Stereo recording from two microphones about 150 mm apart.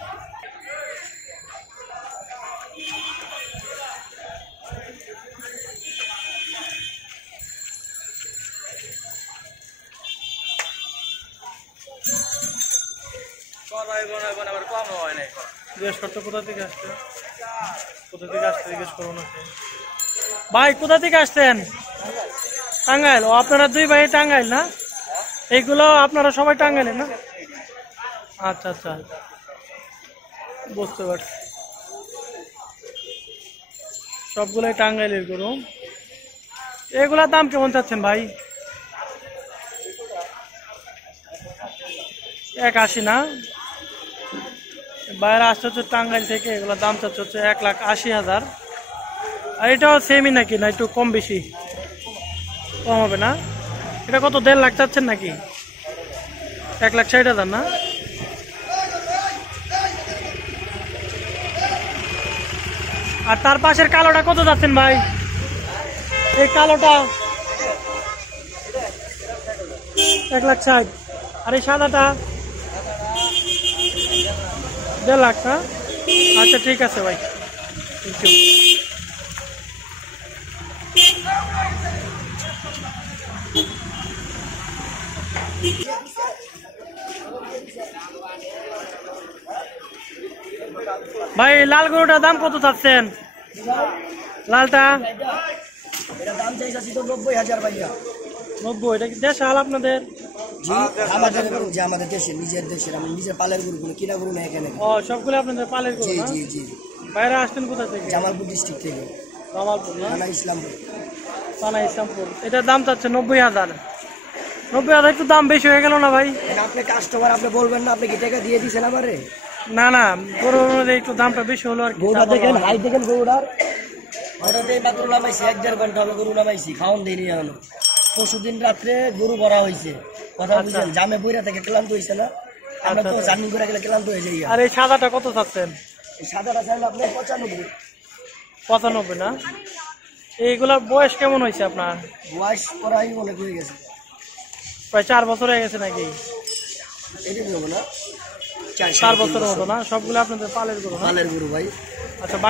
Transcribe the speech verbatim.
জিজ্ঞেস করতো কোথা থেকে আসছে, কোথা থেকে আসছে জিজ্ঞেস করুন। ভাই কোথা থেকে আসছেন? টাঙ্গাইল। ও আপনারা দুই ভাই টাঙ্গাইল না? এইগুলো আপনারা সবাই টাঙ্গাইলের না? আচ্ছা আচ্ছা বুঝতে পারছি, সবগুলোই টাঙ্গাইলের গরু। এগুলার দাম কেমন চাচ্ছেন ভাই? এক আশি না? বাইরে আসতে হচ্ছে টাঙ্গাইল থেকে, এগুলোর দাম চাচ্ছে হচ্ছে এক লাখ আশি হাজার। আর এটাও সেমই নাকি, না একটু কম বেশি? কম হবে না? এটা কত দেড় লাখ চাচ্ছেন নাকি? এক লাখ ষাট হাজার না? আর তার পাশের কালোটা কত যাচ্ছেন ভাই? এই কালোটা এক লাখ ষাট। আর এই সাদাটা দেড় লাখ না? আচ্ছা ঠিক আছে ভাই, থ্যাংক ইউ। ভাই লাল গরুটার দাম কত চাচ্ছেন? লালটা নব্বই। এটা কি দেশ হাল আপনাদের? আমাদের গরু, যে আমাদের দেশের নিজের দেশের, আমি নিজের পালের গরুগুলো, কিনা গরু না এখানে। ও সবগুলো আপনাদের পালের গরু? জি জি জি। বাইরে আসছেন কোথা থেকে? জামালপুর ডিস্ট্রিক্ট থেকে। জামালপুর না? থানা ইসলামপুর। থানা ইসলামপুর। এটার দাম চাচ্ছে নব্বই হাজার। নব্বই হাজার একটু দাম বেশি হয়ে গেল না ভাই? আপনি কাস্টমার, আপনি বলবেন না আপনি কি টাকা দিয়ে দিচ্ছেন আমারে? না না, গরু অনুযায়ী একটু দামটা বেশি হলো আর কি। গরুটা দেখেন, হাই দেখেন গরুটার। ওটাতে মাত্র নামাইছি, এক দেড় ঘন্টা হবে গরু নামাইছি, খাওয়ান দেয়নি এখনো। পরশু দিন রাত্রে গরু ভরা হয়েছে, কথা বুঝছেন? জামে বইরা থেকে ক্লান্ত হয়েছে না? আমরা তো জার্নি করে গেলে ক্লান্ত হয়ে যাই। আর এই সাদাটা কত চাচ্ছেন? এই সাদাটা চাইলে আপনি পঁচানব্বই। পঁচানব্বই না? এইগুলার বয়স কেমন হয়েছে আপনার? বয়স প্রায় অনেক হয়ে গেছে, প্রায় চার বছর হয়ে গেছে নাকি? এটাই না, চার বছর মতো না? সবগুলো আপনাদের পালের গরু? পালের গরু ভাই। আচ্ছা।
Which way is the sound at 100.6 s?
50° left (ahead or behind).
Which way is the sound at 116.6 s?
50° left (ahead or behind).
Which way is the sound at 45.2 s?
Centre (ahead or behind).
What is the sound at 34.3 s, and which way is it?
Speech, centre (ahead or behind).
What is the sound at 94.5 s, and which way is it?
A man's voice, 10° right (ahead or behind).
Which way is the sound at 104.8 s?
Centre (ahead or behind).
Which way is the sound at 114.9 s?
10° right (ahead or behind).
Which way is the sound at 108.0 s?
65° left (ahead or behind).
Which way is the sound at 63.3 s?
15° right (ahead or behind).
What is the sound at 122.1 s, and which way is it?
A man's voice, 70° left (ahead or behind).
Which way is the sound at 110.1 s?
60° left (ahead or behind).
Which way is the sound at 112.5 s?
Centre (ahead or behind).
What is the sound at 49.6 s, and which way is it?
Speech, 10° right (ahead or behind).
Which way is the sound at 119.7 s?
10° right (ahead or behind).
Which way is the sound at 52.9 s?
10° right (ahead or behind).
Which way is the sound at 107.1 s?
Centre (ahead or behind).